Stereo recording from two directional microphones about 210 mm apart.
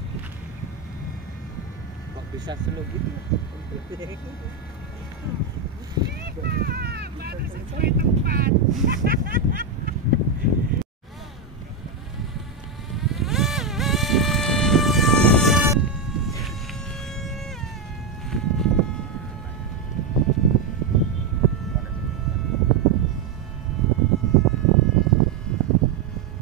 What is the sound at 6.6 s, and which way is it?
Vehicle, 50° right (ahead or behind).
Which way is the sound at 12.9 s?
Centre (ahead or behind).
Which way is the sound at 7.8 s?
50° right (ahead or behind).